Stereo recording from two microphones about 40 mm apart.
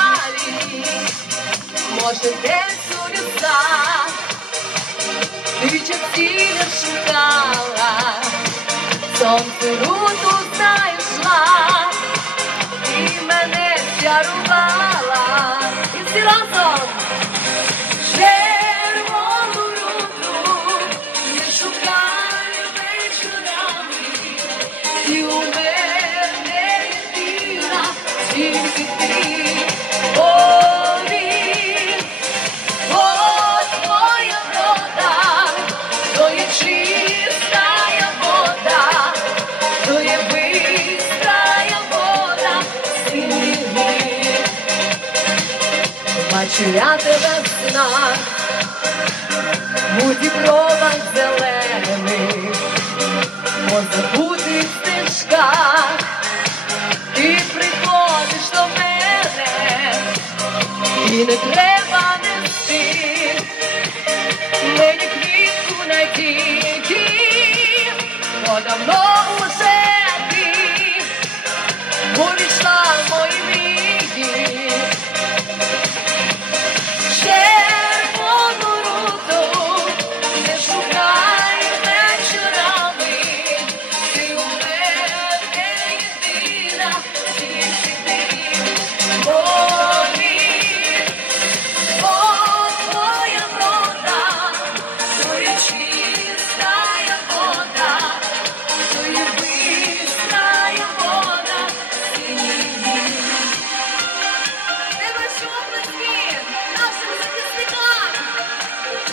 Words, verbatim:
Може, десь у лісах ти частіше шукала, сонце руту знайшла і мене зчарувала. І всі разом червону руту не шукай вечорами, і у мене єдина тільки ти. Бачу я тебе в снах, у дібровах зелених, по забутих стежках, ти приходиш до мене, і не треба нести мені квітку надійки, бо давно уже ти увійшла в мої мрії.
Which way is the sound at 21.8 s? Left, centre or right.
Right.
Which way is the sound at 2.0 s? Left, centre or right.
Right.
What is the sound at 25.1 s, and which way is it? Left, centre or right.
Music, right.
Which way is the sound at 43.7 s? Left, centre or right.
Right.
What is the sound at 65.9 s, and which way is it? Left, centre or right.
Music, right.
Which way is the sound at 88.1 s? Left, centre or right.
Right.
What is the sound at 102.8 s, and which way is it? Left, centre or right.
Music, right.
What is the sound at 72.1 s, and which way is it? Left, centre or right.
Music, right.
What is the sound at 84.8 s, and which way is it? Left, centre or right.
Music, right.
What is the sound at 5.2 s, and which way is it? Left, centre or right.
Music, right.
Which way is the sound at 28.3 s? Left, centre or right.
Right.